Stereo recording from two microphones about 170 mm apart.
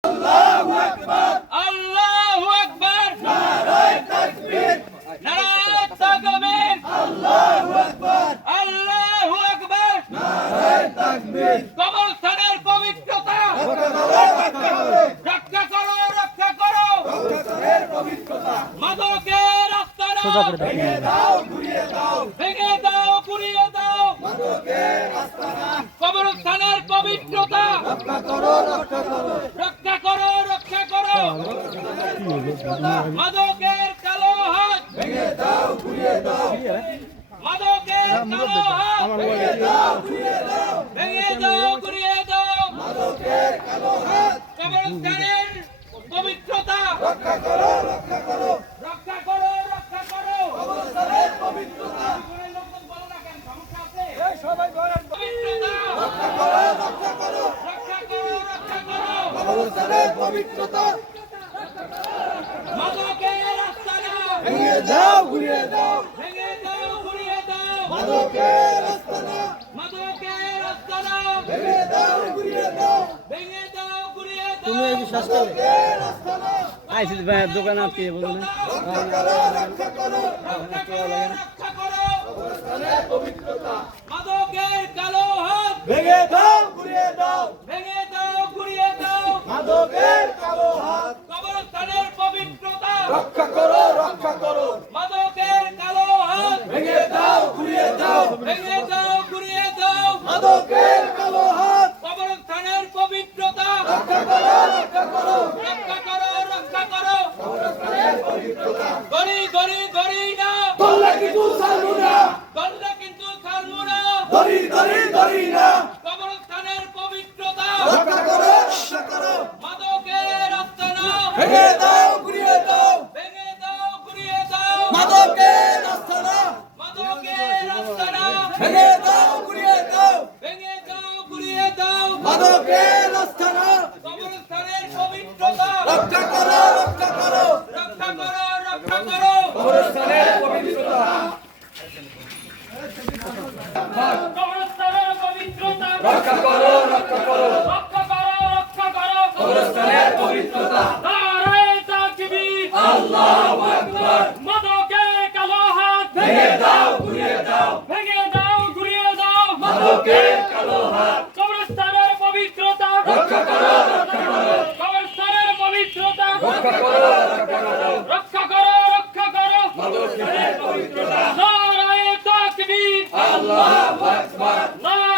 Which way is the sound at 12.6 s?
20° right (ahead or behind).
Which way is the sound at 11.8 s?
35° right (ahead or behind).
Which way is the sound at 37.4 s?
45° right (ahead or behind).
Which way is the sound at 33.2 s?
15° right (ahead or behind).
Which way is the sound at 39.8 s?
40° right (ahead or behind).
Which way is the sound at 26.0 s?
30° right (ahead or behind).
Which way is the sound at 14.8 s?
40° right (ahead or behind).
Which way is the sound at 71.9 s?
50° right (ahead or behind).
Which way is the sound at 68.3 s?
45° right (ahead or behind).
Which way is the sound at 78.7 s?
45° right (ahead or behind).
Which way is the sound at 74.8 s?
35° right (ahead or behind).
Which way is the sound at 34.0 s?
40° right (ahead or behind).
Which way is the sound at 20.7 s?
40° right (ahead or behind).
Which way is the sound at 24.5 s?
55° right (ahead or behind).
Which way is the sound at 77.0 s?
90° right.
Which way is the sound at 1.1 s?
40° right (ahead or behind).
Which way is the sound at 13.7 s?
20° right (ahead or behind).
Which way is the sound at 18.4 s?
45° right (ahead or behind).